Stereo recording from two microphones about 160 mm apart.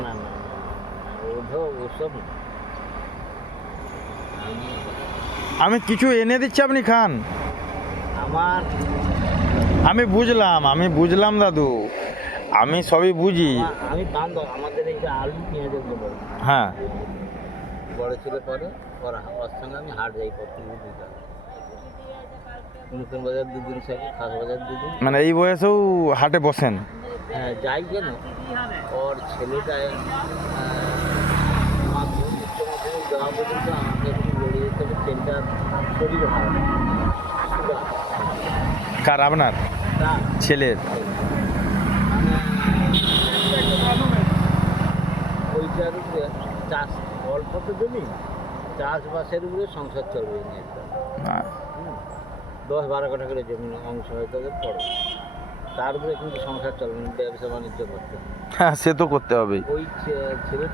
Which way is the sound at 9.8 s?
65° left (ahead or behind).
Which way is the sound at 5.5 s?
55° left (ahead or behind).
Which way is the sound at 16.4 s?
40° left (ahead or behind).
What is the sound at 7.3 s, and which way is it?
Vehicle, 25° right (ahead or behind).